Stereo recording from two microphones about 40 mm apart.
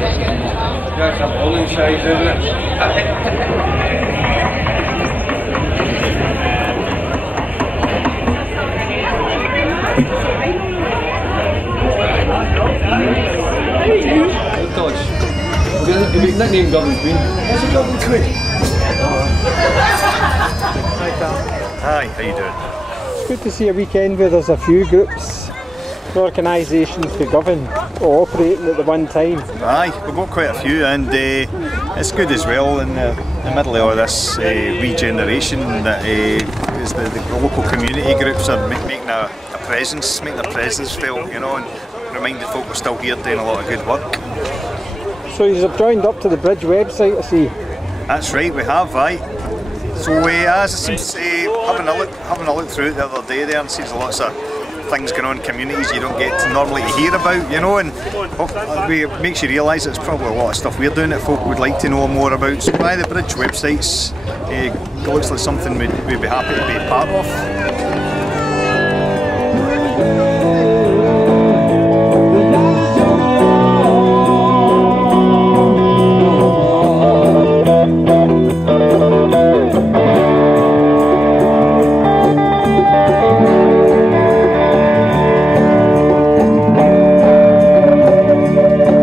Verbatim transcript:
Ya tabii onun şahitlerine If his nickname Goblin Twin, what's a Goblin Twin? Hi Tom. Hi, how you doing? Good to see a weekend where there's a few groups, organisations to govern or operating at the one time. Aye, we've got quite a few, and uh, it's good as well in the, the middle of all this uh, regeneration that uh, is the, the local community groups are make, making a, a presence, making their presence felt, you know, and reminding folk we're still here doing a lot of good work. So you've joined up to the Bridge website, I see. That's right, we have, aye. So uh, as I seem to say, having a look, having a look through it the other day there, and sees lots of things going on in communities you don't get to normally hear about, you know, and it makes you realise it's probably a lot of stuff we're doing that folk would like to know more about. So by the Bridge websites, uh, it looks like something we'd, we'd be happy to be part of.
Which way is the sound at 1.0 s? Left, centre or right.
Right.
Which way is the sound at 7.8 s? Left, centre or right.
Right.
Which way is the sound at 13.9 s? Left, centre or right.
Right.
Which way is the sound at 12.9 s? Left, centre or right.
Right.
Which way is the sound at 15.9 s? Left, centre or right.
Centre.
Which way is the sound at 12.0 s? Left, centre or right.
Right.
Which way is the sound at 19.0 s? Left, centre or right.
Centre.